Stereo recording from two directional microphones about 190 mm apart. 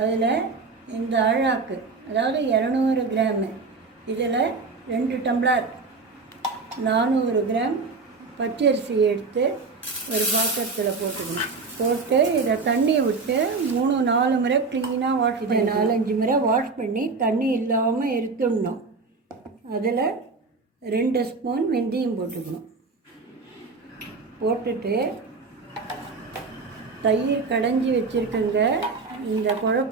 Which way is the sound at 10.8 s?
60° right (ahead or behind).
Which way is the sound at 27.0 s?
65° right (ahead or behind).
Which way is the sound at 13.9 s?
70° right (ahead or behind).